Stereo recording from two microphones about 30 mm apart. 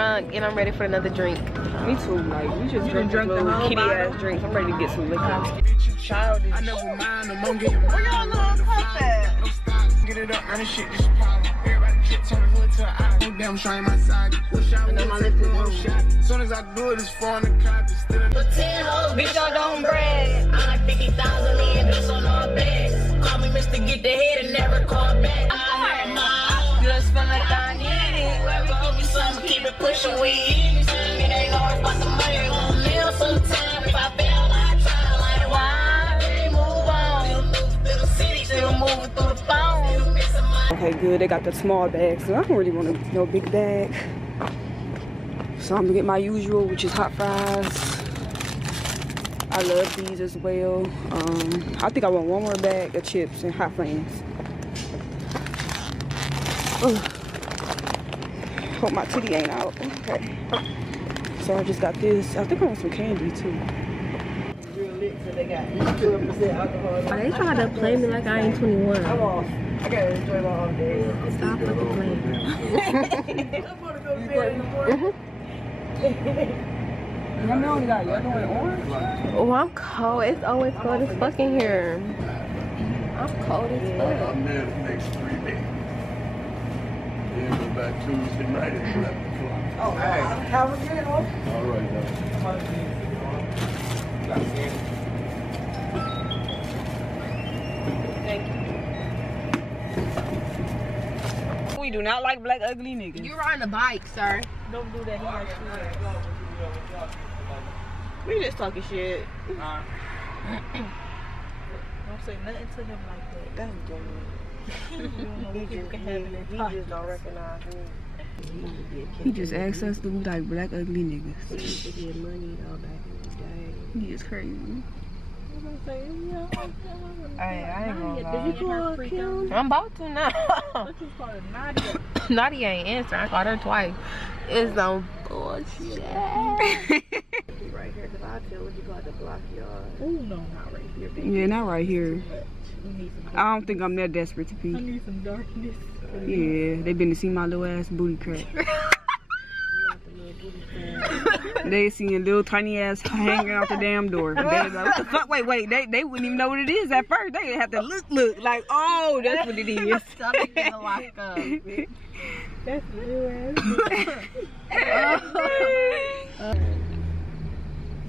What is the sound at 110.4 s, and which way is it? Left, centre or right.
Speech, centre.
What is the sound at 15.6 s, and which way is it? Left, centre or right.
Music, left.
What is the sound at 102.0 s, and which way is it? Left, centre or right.
Speech, centre.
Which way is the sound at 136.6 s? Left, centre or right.
Left.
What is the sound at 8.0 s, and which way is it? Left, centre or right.
Music, centre.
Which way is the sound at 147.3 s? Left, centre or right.
Centre.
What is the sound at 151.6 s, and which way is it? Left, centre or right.
A man's voice, centre.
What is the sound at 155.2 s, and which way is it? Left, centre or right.
A man's voice, centre.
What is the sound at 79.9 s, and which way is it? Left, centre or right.
A woman's voice, right.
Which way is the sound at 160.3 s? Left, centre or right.
Centre.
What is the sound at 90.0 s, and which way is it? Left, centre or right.
Speech, centre.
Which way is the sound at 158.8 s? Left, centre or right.
Centre.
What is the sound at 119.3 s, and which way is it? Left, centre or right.
Speech, left.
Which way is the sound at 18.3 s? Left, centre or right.
Centre.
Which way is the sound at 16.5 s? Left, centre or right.
Left.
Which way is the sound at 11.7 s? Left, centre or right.
Centre.